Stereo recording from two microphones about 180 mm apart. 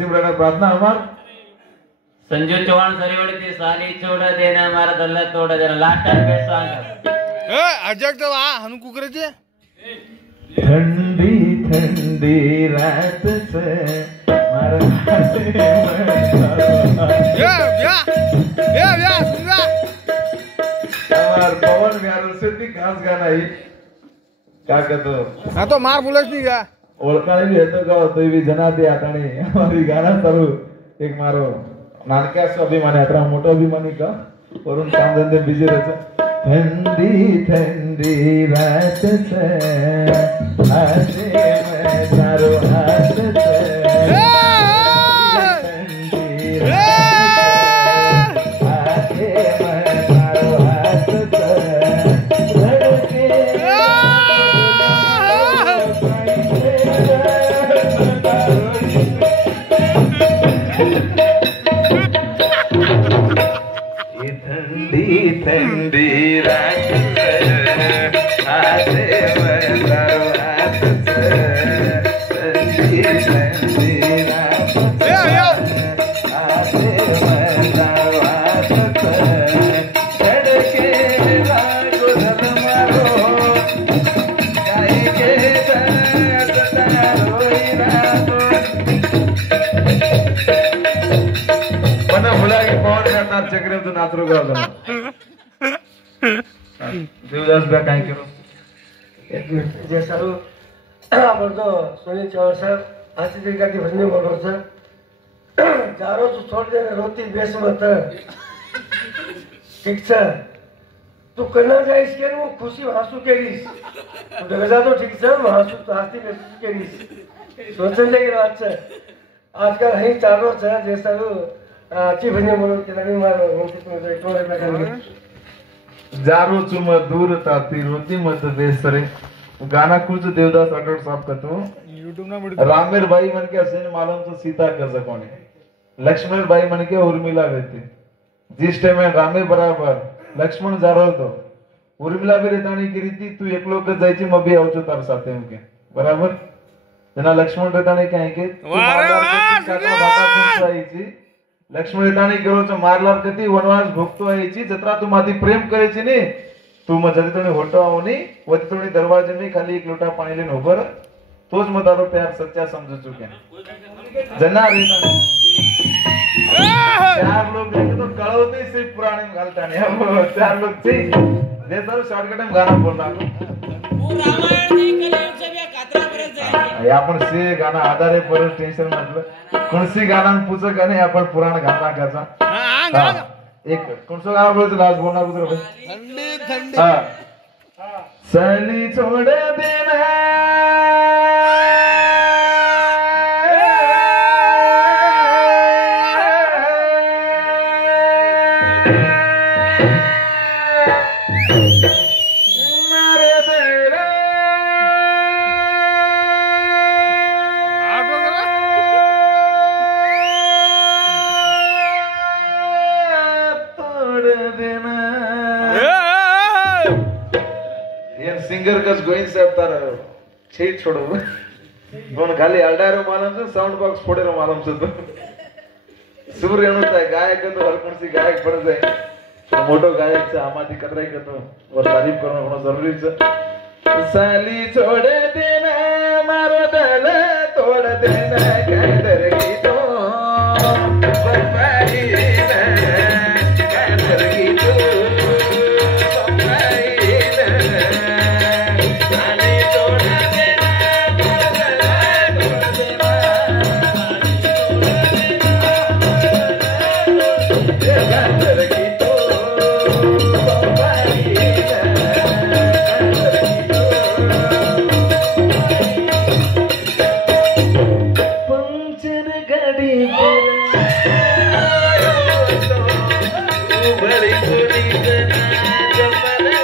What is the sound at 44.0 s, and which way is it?
Music, 10° right (ahead or behind).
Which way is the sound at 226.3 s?
30° right (ahead or behind).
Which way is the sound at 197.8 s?
50° left (ahead or behind).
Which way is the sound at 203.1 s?
50° left (ahead or behind).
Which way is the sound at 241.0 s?
60° left (ahead or behind).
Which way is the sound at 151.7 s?
35° right (ahead or behind).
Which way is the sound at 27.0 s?
35° right (ahead or behind).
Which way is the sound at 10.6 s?
35° right (ahead or behind).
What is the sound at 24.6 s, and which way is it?
Music, 35° right (ahead or behind).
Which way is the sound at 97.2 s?
30° left (ahead or behind).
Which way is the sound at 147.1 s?
30° right (ahead or behind).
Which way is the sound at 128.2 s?
30° right (ahead or behind).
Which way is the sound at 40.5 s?
40° right (ahead or behind).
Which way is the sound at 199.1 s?
75° left (ahead or behind).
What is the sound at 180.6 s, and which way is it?
Speech, 35° right (ahead or behind).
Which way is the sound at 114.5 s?
25° right (ahead or behind).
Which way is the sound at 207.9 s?
5° right (ahead or behind).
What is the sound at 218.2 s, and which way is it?
A man's voice, 25° right (ahead or behind).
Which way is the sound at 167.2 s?
35° right (ahead or behind).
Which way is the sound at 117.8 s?
30° right (ahead or behind).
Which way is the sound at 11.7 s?
35° right (ahead or behind).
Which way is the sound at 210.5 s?
30° left (ahead or behind).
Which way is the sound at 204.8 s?
35° left (ahead or behind).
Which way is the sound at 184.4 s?
30° right (ahead or behind).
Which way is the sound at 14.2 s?
35° right (ahead or behind).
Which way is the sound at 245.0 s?
75° left (ahead or behind).